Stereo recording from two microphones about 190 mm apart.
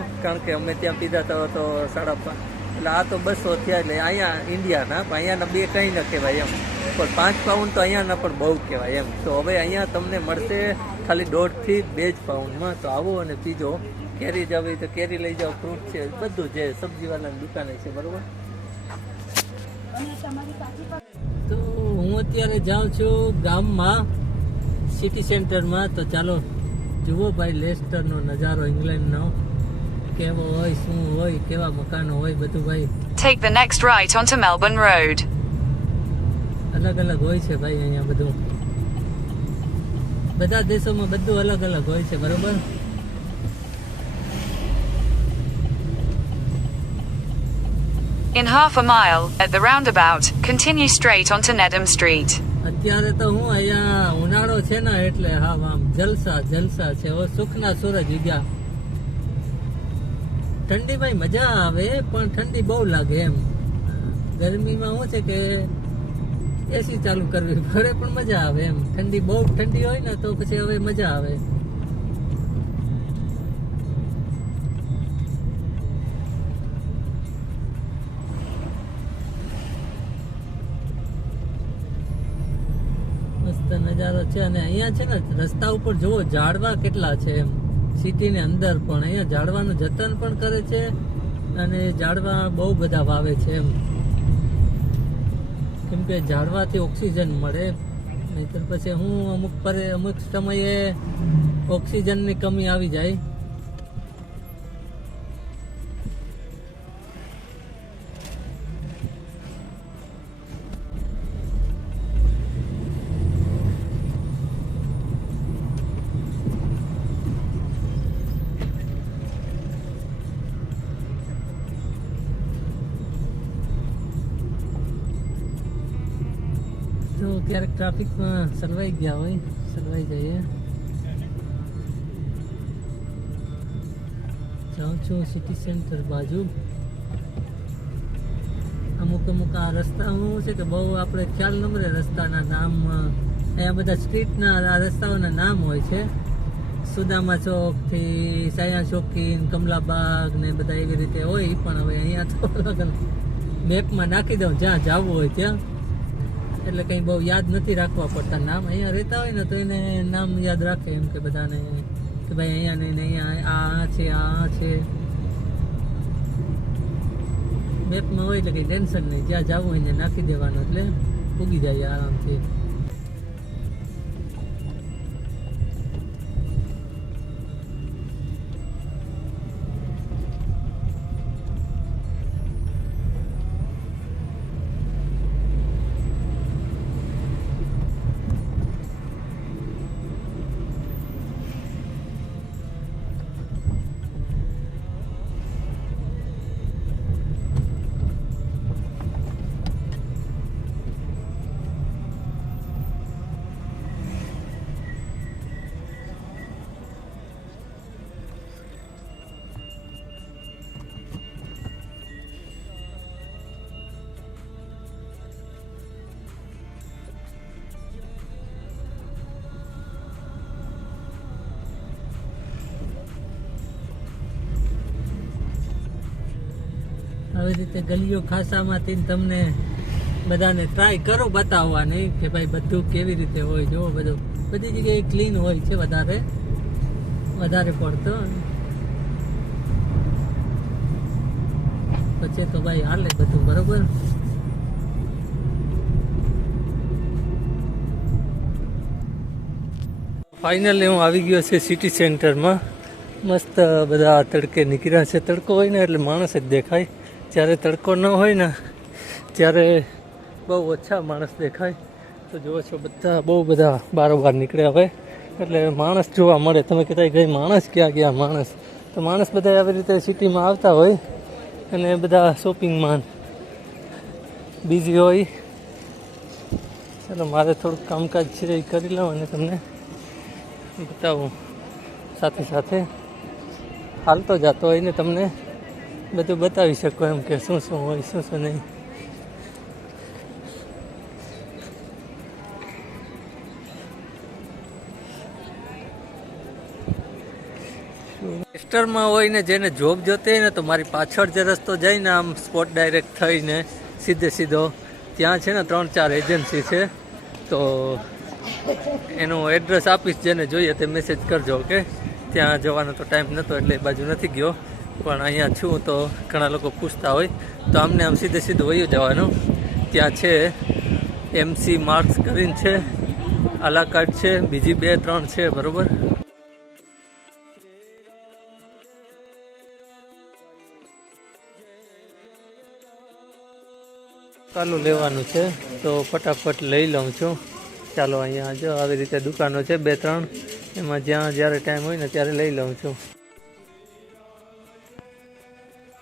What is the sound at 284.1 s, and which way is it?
Speech, 15° right (ahead or behind).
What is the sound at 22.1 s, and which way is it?
Speech, 25° left (ahead or behind).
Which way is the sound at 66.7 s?
20° left (ahead or behind).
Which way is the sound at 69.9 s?
20° left (ahead or behind).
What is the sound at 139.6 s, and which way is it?
Speech, 20° left (ahead or behind).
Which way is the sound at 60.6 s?
25° left (ahead or behind).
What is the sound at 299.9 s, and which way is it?
Speech, 10° right (ahead or behind).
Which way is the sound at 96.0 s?
25° left (ahead or behind).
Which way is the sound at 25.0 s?
30° left (ahead or behind).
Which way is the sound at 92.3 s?
25° left (ahead or behind).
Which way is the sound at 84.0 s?
25° left (ahead or behind).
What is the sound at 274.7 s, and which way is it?
Speech, centre (ahead or behind).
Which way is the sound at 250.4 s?
Centre (ahead or behind).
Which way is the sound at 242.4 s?
25° left (ahead or behind).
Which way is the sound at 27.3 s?
20° left (ahead or behind).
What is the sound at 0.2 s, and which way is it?
Speech, 10° right (ahead or behind).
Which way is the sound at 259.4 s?
15° right (ahead or behind).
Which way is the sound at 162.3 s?
20° left (ahead or behind).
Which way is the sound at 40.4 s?
25° left (ahead or behind).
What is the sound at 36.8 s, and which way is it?
Speech, 20° left (ahead or behind).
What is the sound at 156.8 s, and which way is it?
Speech, 20° left (ahead or behind).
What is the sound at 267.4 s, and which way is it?
A man's voice, 20° right (ahead or behind).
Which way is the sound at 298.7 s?
5° right (ahead or behind).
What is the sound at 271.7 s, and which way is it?
Speech, centre (ahead or behind).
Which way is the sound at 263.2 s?
30° right (ahead or behind).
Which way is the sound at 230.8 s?
35° left (ahead or behind).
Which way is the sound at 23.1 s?
25° left (ahead or behind).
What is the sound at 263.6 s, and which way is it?
Speech, 15° right (ahead or behind).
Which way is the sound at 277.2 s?
5° right (ahead or behind).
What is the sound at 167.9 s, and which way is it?
Speech, 20° left (ahead or behind).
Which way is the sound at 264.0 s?
Centre (ahead or behind).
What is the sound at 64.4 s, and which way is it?
Speech, 20° left (ahead or behind).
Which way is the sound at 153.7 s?
25° left (ahead or behind).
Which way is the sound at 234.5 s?
25° left (ahead or behind).